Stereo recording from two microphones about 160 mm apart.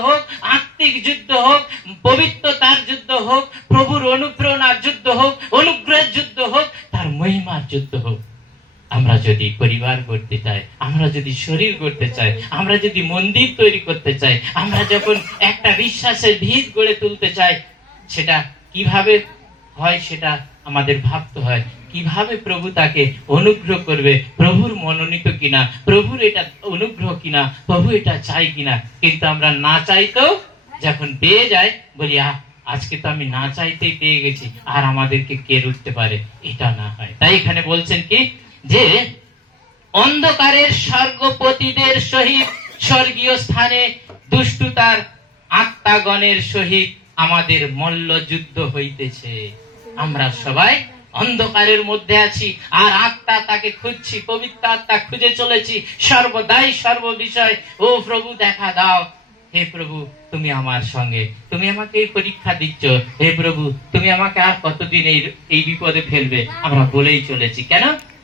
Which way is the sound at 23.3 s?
10° right (ahead or behind).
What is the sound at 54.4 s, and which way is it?
A man's voice, 15° right (ahead or behind).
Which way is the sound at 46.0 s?
15° right (ahead or behind).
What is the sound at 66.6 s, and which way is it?
A man's voice, 10° right (ahead or behind).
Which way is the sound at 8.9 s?
10° right (ahead or behind).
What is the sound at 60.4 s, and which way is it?
A man's voice, 15° right (ahead or behind).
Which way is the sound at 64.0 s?
25° right (ahead or behind).